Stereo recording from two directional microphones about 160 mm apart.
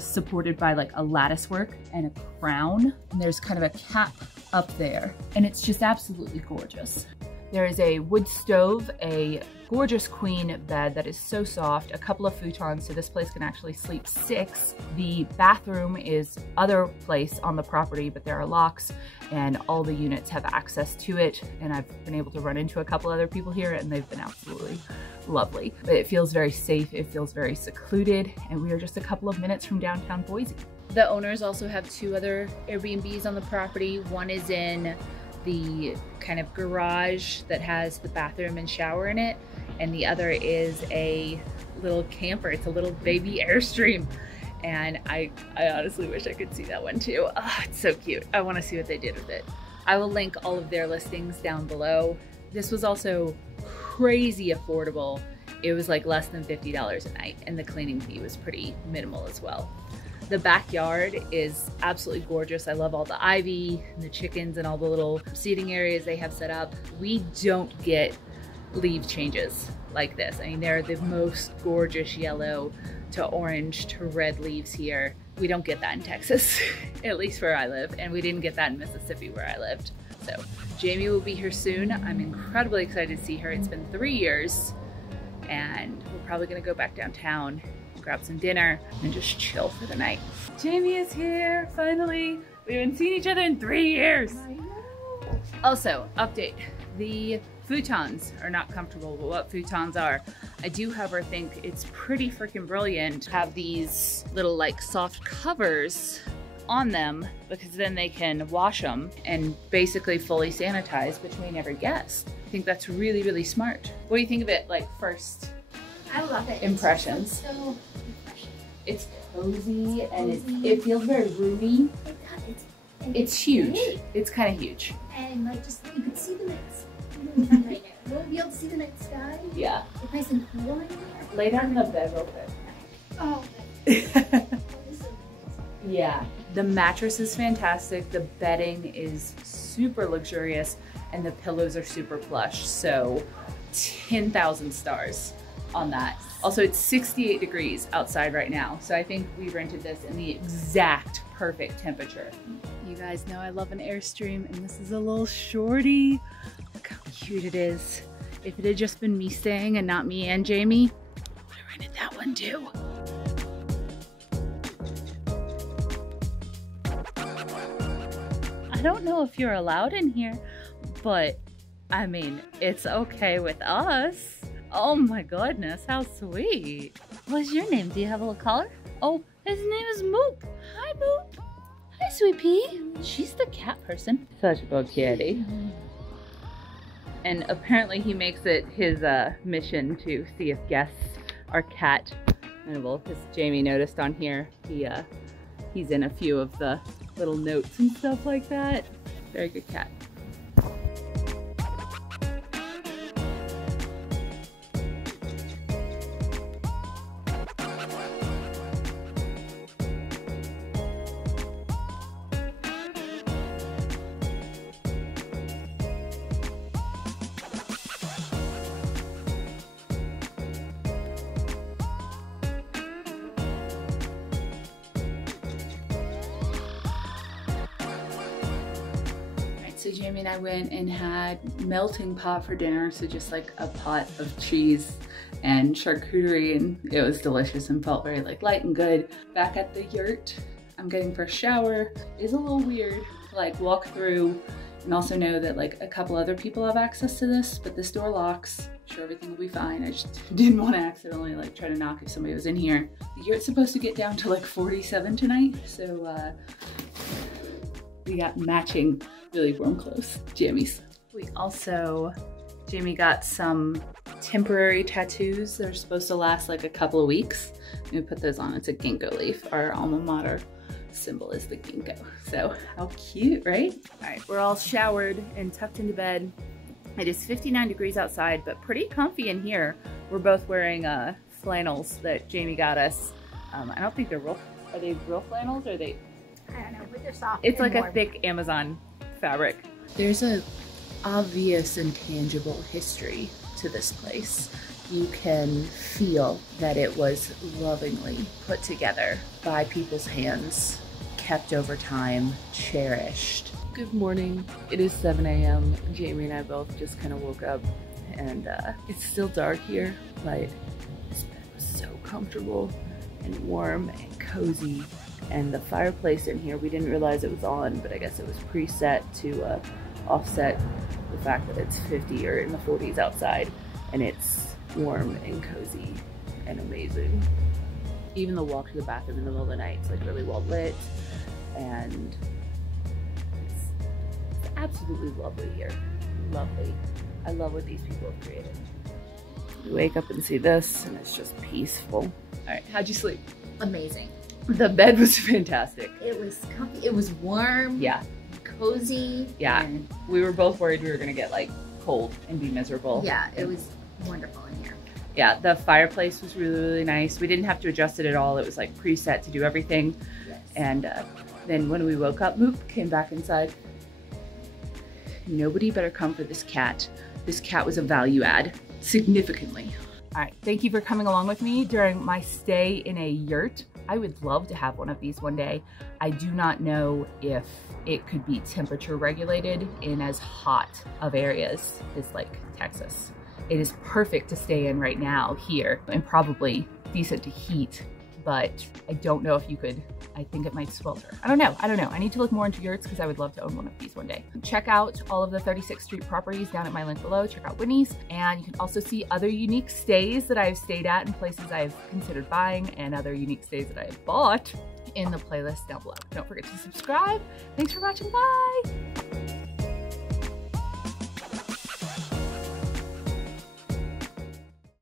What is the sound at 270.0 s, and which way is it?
Speech, 40° left (ahead or behind).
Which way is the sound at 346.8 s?
20° left (ahead or behind).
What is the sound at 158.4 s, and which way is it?
A woman's voice, centre (ahead or behind).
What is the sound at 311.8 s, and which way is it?
Music, 5° right (ahead or behind).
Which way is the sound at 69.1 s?
5° left (ahead or behind).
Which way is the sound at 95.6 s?
10° left (ahead or behind).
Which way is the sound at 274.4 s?
15° left (ahead or behind).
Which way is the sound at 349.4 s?
10° right (ahead or behind).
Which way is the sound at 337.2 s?
Centre (ahead or behind).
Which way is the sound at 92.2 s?
5° left (ahead or behind).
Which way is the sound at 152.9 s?
Centre (ahead or behind).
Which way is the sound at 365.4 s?
Centre (ahead or behind).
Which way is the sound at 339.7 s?
20° right (ahead or behind).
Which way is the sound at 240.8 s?
25° left (ahead or behind).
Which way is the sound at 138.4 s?
5° right (ahead or behind).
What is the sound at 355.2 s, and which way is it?
Speech, 10° right (ahead or behind).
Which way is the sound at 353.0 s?
20° left (ahead or behind).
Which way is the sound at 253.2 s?
40° left (ahead or behind).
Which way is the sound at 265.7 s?
40° left (ahead or behind).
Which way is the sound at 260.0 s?
35° left (ahead or behind).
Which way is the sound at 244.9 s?
35° left (ahead or behind).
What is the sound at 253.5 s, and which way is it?
Speech, 40° left (ahead or behind).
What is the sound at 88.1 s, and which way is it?
Music, 5° left (ahead or behind).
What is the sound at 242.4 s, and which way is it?
A woman's voice, centre (ahead or behind).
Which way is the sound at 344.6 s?
10° right (ahead or behind).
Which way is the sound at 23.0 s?
5° left (ahead or behind).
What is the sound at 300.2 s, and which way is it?
Speech, 15° left (ahead or behind).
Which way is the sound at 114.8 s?
20° right (ahead or behind).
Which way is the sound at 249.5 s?
20° left (ahead or behind).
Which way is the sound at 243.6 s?
25° left (ahead or behind).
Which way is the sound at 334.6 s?
5° right (ahead or behind).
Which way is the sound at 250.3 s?
40° left (ahead or behind).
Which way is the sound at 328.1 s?
5° right (ahead or behind).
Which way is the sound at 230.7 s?
30° left (ahead or behind).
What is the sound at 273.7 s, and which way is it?
Speech, centre (ahead or behind).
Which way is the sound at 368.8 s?
10° left (ahead or behind).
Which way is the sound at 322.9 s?
10° right (ahead or behind).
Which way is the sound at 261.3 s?
15° left (ahead or behind).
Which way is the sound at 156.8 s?
Centre (ahead or behind).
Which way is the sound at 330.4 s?
Centre (ahead or behind).